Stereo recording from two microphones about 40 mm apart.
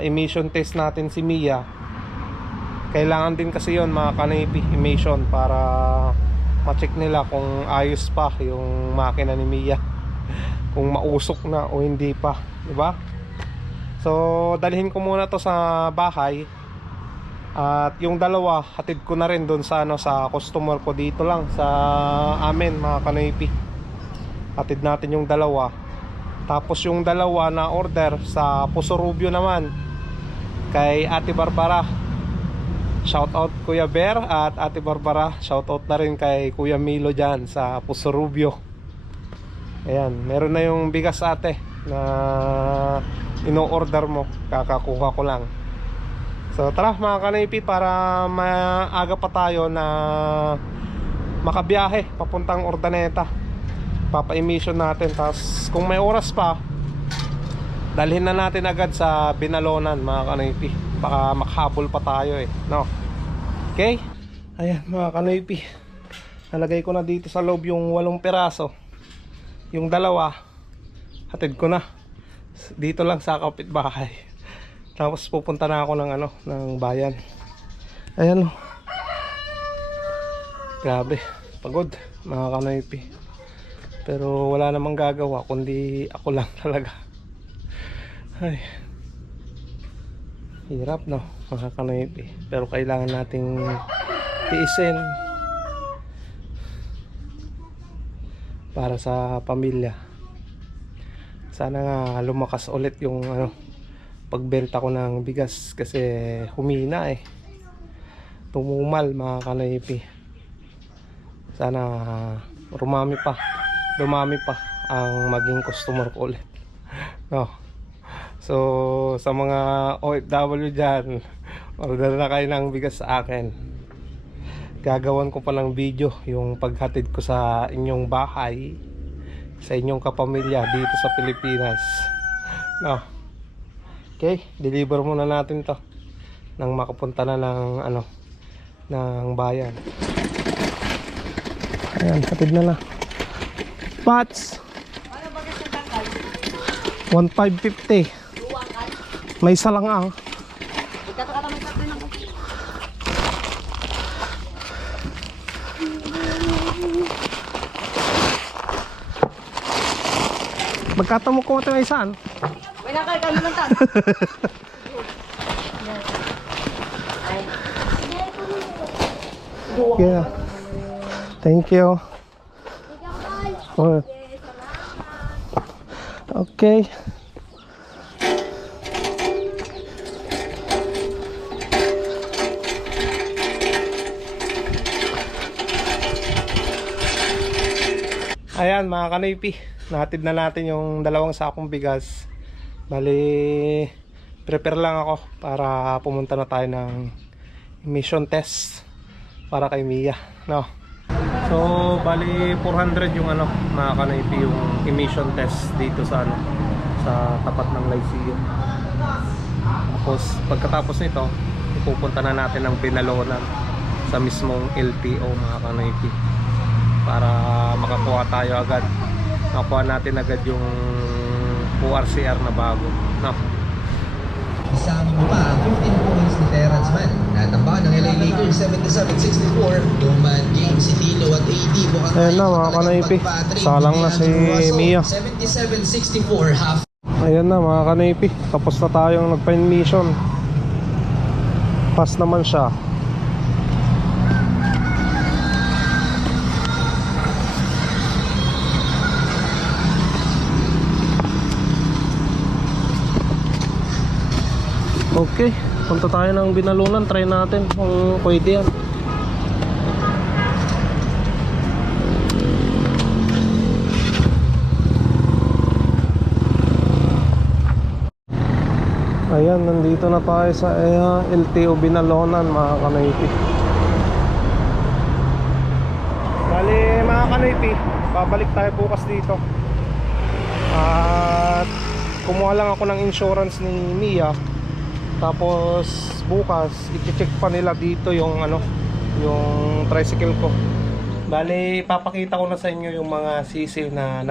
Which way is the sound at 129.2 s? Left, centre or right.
Right.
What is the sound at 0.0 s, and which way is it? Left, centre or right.
Speech, centre.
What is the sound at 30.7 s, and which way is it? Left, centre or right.
Speech, centre.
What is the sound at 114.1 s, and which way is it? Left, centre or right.
Speech, centre.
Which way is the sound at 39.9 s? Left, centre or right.
Centre.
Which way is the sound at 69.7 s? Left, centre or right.
Centre.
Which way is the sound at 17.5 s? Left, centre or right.
Centre.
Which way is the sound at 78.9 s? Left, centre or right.
Centre.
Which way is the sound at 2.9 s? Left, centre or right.
Centre.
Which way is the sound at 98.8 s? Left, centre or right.
Right.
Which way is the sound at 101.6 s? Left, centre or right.
Centre.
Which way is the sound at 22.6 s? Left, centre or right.
Centre.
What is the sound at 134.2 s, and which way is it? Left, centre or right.
Speech, centre.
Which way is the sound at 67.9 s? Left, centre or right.
Centre.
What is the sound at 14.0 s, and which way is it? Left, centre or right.
Speech, centre.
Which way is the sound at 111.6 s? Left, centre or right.
Centre.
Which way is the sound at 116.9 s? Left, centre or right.
Right.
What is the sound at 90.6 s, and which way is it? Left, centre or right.
Speech, centre.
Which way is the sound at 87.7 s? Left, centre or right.
Centre.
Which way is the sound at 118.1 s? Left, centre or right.
Centre.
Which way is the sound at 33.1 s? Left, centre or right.
Centre.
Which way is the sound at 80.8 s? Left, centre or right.
Right.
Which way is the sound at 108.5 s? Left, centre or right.
Centre.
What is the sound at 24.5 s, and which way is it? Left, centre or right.
Speech, centre.